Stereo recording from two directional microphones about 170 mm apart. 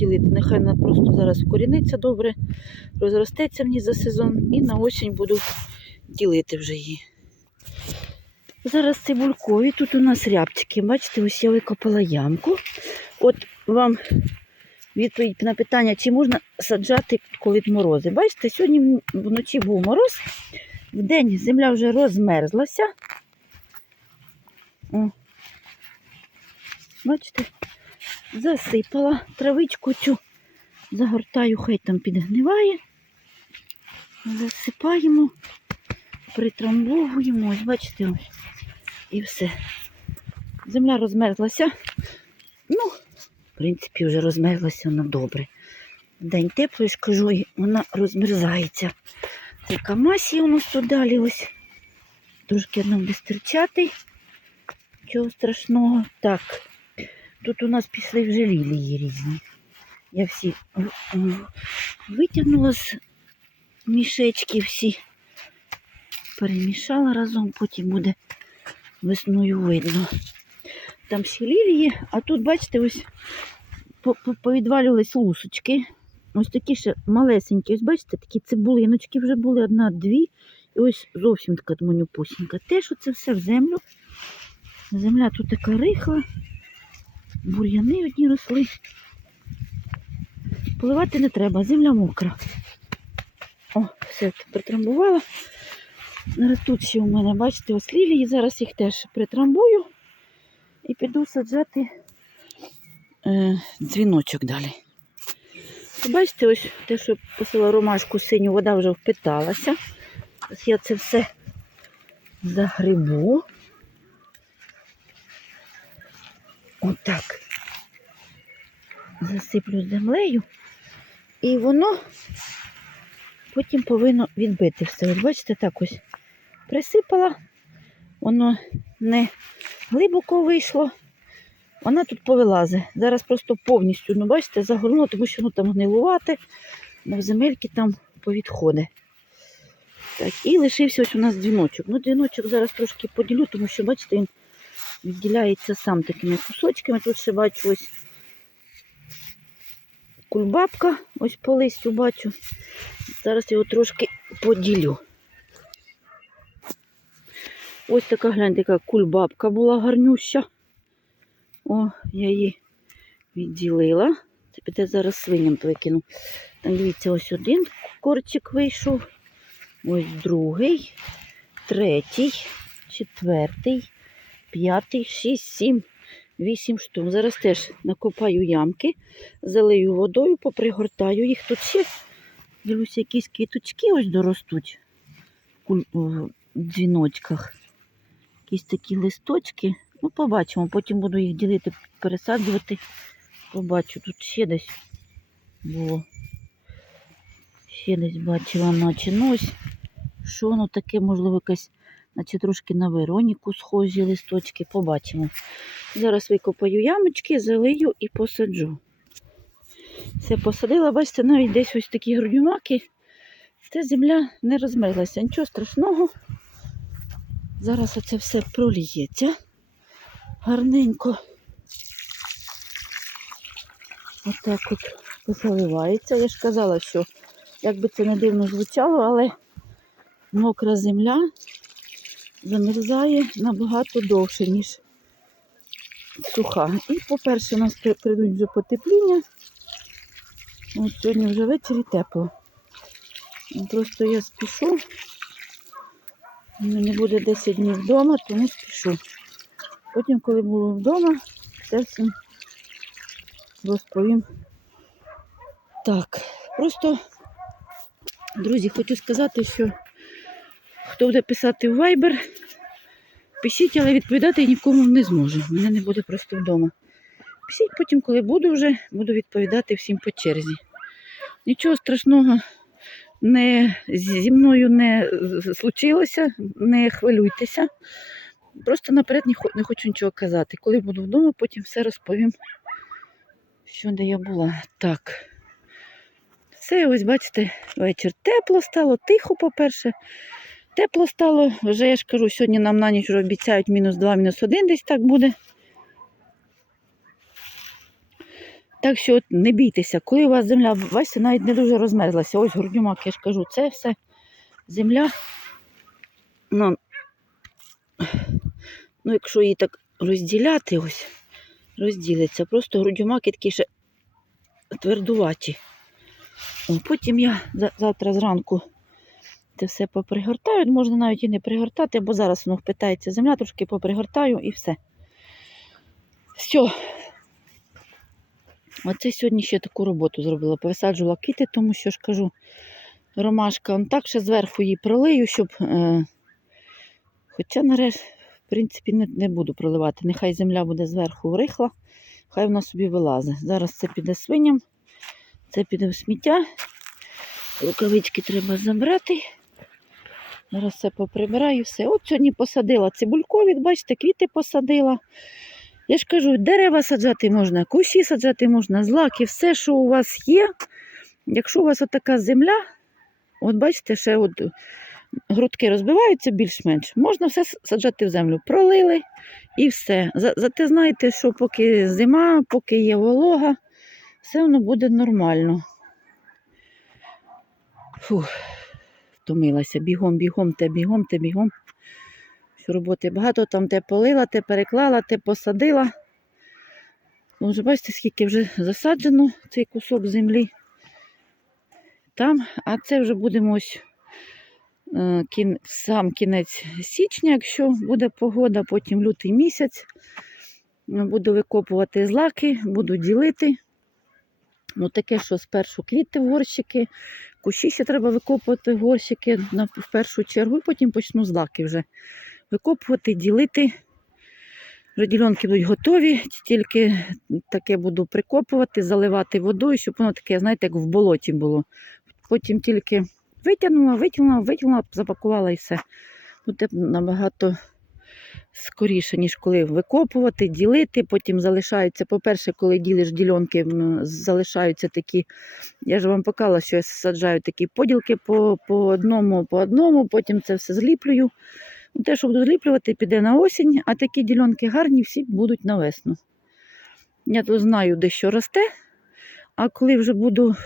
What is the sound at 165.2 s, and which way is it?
Speech, 25° left (ahead or behind).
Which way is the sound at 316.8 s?
10° left (ahead or behind).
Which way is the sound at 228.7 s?
15° right (ahead or behind).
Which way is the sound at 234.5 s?
20° right (ahead or behind).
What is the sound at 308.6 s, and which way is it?
Speech, 5° left (ahead or behind).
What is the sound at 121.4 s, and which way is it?
Speech, 25° left (ahead or behind).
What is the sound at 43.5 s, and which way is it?
Speech, 10° left (ahead or behind).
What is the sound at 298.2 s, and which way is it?
Speech, 5° left (ahead or behind).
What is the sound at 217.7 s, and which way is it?
Speech, 25° right (ahead or behind).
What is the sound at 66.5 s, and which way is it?
Speech, 55° left (ahead or behind).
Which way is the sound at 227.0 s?
5° left (ahead or behind).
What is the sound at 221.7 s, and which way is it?
Drip, 10° left (ahead or behind).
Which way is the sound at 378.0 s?
5° left (ahead or behind).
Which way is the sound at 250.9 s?
5° left (ahead or behind).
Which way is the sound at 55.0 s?
15° left (ahead or behind).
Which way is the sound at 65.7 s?
45° left (ahead or behind).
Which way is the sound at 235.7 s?
10° left (ahead or behind).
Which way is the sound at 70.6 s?
10° left (ahead or behind).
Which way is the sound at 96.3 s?
15° left (ahead or behind).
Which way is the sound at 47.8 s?
15° left (ahead or behind).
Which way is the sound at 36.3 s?
10° left (ahead or behind).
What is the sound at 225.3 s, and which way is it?
Speech, 15° left (ahead or behind).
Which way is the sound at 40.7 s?
5° left (ahead or behind).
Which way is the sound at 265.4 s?
20° right (ahead or behind).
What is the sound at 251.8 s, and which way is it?
Drip, 5° left (ahead or behind).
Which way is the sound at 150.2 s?
15° left (ahead or behind).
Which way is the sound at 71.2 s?
15° left (ahead or behind).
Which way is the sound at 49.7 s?
Centre (ahead or behind).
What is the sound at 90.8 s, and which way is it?
Speech, 5° left (ahead or behind).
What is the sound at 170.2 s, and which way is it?
Speech, 5° left (ahead or behind).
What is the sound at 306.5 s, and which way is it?
Speech, 5° left (ahead or behind).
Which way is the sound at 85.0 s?
10° left (ahead or behind).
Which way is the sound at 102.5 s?
5° left (ahead or behind).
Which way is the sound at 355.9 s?
10° left (ahead or behind).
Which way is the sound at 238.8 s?
10° left (ahead or behind).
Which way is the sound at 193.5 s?
5° left (ahead or behind).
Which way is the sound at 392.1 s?
5° left (ahead or behind).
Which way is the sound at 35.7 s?
30° left (ahead or behind).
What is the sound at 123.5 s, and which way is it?
Speech, 10° left (ahead or behind).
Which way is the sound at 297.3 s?
40° left (ahead or behind).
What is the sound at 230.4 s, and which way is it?
Speech, 25° right (ahead or behind).